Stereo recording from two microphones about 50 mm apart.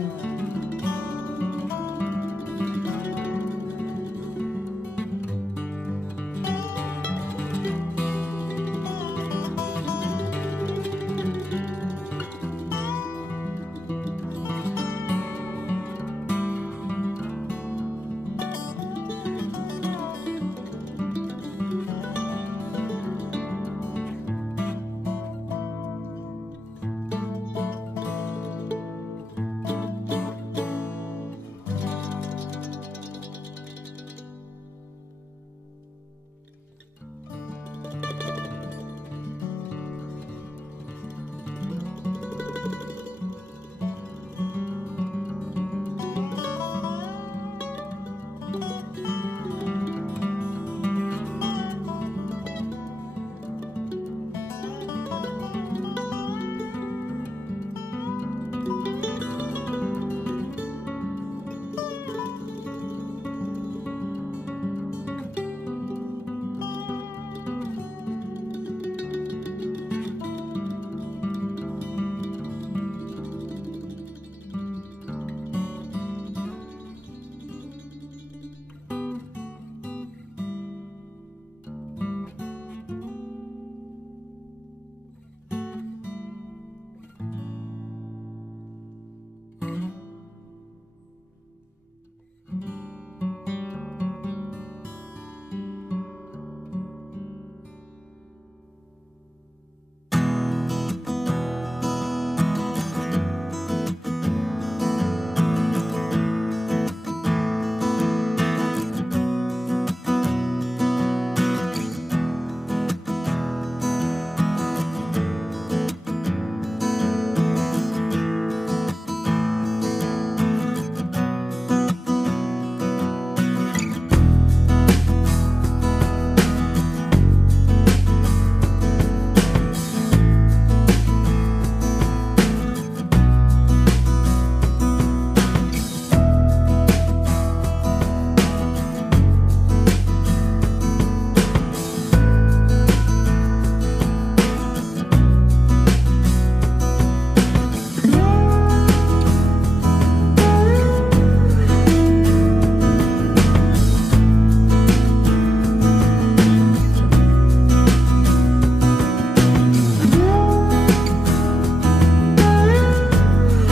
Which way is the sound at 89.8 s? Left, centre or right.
Right.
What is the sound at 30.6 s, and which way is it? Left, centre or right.
Music, left.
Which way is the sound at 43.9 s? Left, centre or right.
Left.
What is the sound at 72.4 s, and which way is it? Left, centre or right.
Music, right.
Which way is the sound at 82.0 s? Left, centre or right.
Left.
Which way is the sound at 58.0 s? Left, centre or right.
Left.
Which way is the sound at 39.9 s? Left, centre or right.
Left.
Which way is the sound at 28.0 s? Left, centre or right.
Left.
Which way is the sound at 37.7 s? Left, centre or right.
Right.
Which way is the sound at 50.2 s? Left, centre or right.
Left.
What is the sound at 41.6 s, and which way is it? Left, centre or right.
Music, right.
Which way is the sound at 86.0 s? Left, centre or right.
Left.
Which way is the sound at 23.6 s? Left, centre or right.
Left.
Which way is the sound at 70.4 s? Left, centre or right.
Left.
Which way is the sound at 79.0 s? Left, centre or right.
Left.